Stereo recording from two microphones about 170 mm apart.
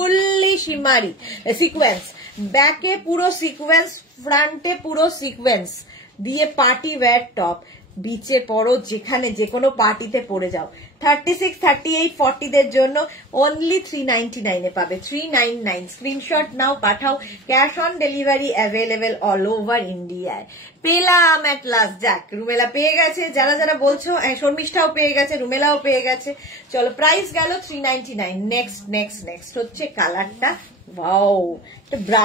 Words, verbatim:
Fully শিমারি sequence, ব্যাকে পুরো sequence, ফ্রন্টে পুরো সিকোয়েন্স দিয়ে পার্টি ওয়্যার টপ, বিচে পড়ো, যেখানে যে কোনো পার্টিতে পরে যাও। Thirty six thirty eight forty দের জন্য অনলি থ্রি নাইনটি নাইন এ পাবে, three nine nine. Screenshot now, Pathao, cash on delivery available all over ইন্ডিয়ায়। পেলাম এট লাস্ট, যাক রুমেলা পেয়ে গেছে, যারা যারা বলছো শর্মিষ্ঠাও পেয়ে গেছে, রুমেলাও পেয়ে গেছে। চলো প্রাইস গেল three ninety nine. Next next next হচ্ছে কালারটা, ওয়াও,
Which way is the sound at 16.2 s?
15° left (ahead or behind).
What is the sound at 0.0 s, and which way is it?
A woman's voice, 25° left (ahead or behind).